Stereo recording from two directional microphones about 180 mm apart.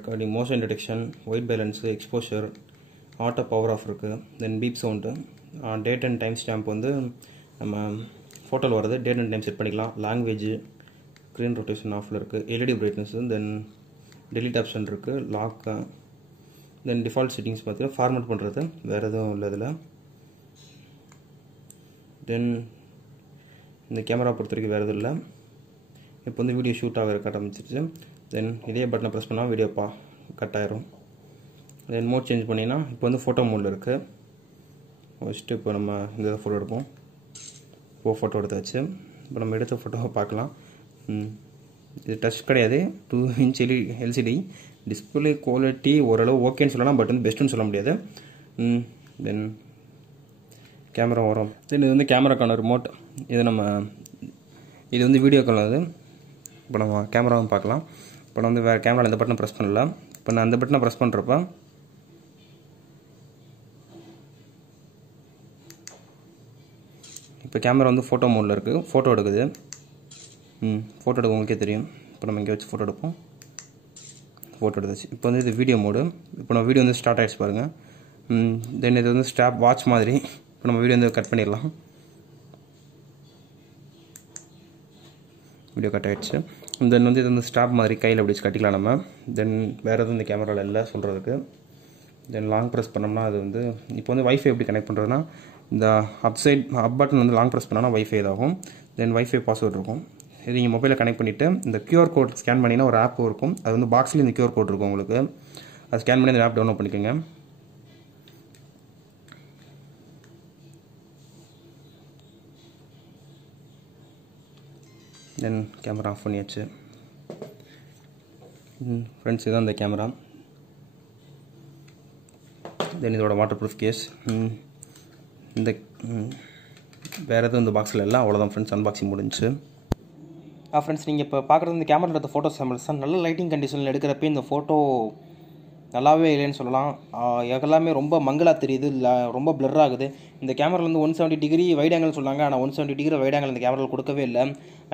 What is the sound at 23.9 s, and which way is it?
Speech, 45° right (ahead or behind).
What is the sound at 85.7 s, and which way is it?
Speech, 65° right (ahead or behind).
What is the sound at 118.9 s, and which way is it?
Speech, 65° right (ahead or behind).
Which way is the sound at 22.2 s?
40° right (ahead or behind).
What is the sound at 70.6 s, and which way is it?
Speech, 55° right (ahead or behind).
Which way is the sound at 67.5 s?
55° right (ahead or behind).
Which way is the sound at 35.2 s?
45° right (ahead or behind).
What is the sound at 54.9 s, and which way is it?
Speech, 60° right (ahead or behind).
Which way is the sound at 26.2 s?
45° right (ahead or behind).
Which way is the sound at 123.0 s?
75° right (ahead or behind).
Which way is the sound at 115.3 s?
70° right (ahead or behind).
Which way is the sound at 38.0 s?
45° right (ahead or behind).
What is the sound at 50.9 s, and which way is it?
Speech, 50° right (ahead or behind).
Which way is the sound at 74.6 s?
55° right (ahead or behind).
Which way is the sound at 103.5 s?
65° right (ahead or behind).